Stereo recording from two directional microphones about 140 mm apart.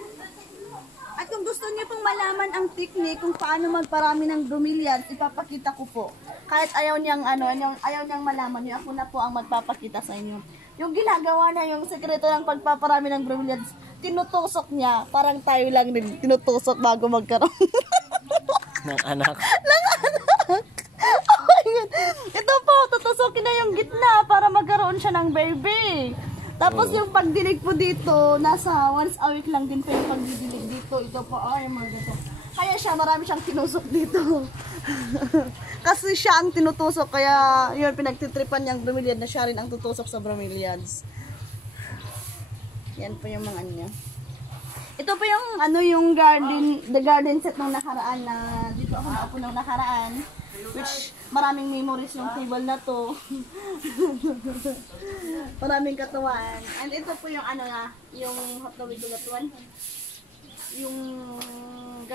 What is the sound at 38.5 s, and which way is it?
Speech, 30° left (ahead or behind).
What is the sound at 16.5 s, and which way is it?
Speech, 35° right (ahead or behind).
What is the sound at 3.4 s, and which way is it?
A woman's voice, 25° right (ahead or behind).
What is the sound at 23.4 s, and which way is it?
A woman's voice, 25° right (ahead or behind).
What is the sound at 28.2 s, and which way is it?
A woman's voice, 35° right (ahead or behind).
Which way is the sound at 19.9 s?
10° right (ahead or behind).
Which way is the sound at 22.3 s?
25° right (ahead or behind).